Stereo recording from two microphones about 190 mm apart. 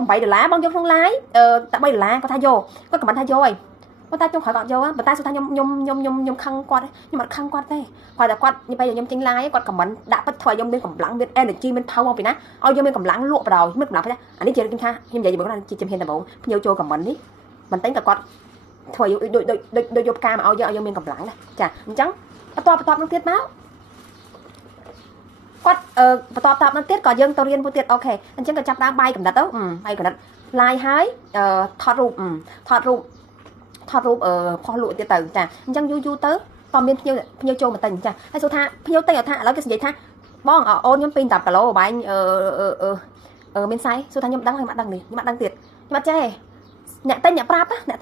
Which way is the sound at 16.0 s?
20° left (ahead or behind).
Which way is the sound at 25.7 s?
20° left (ahead or behind).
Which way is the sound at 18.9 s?
20° left (ahead or behind).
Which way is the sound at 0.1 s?
20° left (ahead or behind).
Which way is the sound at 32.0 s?
20° left (ahead or behind).